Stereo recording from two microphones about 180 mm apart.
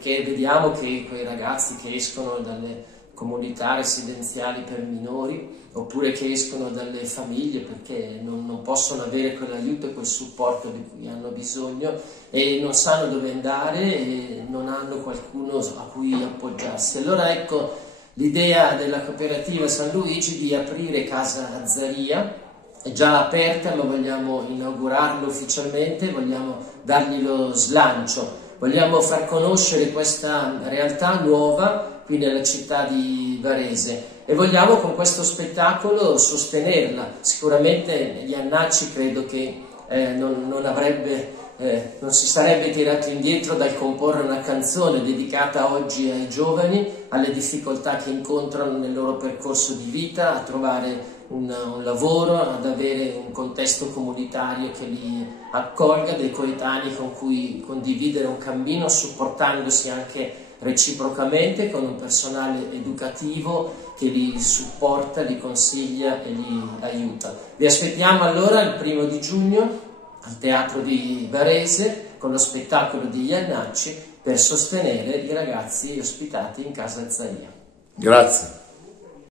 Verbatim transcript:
che vediamo che quei ragazzi che escono dalle comunità residenziali per minori oppure che escono dalle famiglie perché non, non possono avere quell'aiuto e quel supporto di cui hanno bisogno e non sanno dove andare e non hanno qualcuno a cui appoggiarsi. Allora ecco l'idea della cooperativa San Luigi di aprire Casa Azzaria è già aperta, ma vogliamo inaugurarlo ufficialmente, vogliamo dargli lo slancio, vogliamo far conoscere questa realtà nuova qui nella città di Varese e vogliamo con questo spettacolo sostenerla. Sicuramente negli annacci credo che eh, non, non, avrebbe, eh, non si sarebbe tirato indietro dal comporre una canzone dedicata oggi ai giovani, alle difficoltà che incontrano nel loro percorso di vita, a trovare un, un lavoro, ad avere un contesto comunitario che li accolga, dei coetanei con cui condividere un cammino, supportandosi anche reciprocamente con un personale educativo che li supporta, li consiglia e li aiuta. Vi aspettiamo allora il primo di giugno al Teatro di Varese con lo spettacolo degli Annacci per sostenere i ragazzi ospitati in Casa Azzaria. Grazie.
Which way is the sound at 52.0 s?
20° right (ahead or behind).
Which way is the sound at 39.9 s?
20° right (ahead or behind).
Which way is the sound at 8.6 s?
20° right (ahead or behind).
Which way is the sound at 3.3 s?
20° right (ahead or behind).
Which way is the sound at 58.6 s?
20° right (ahead or behind).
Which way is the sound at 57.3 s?
20° right (ahead or behind).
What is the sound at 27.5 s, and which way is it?
A man's voice, 20° right (ahead or behind).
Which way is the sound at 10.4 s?
20° right (ahead or behind).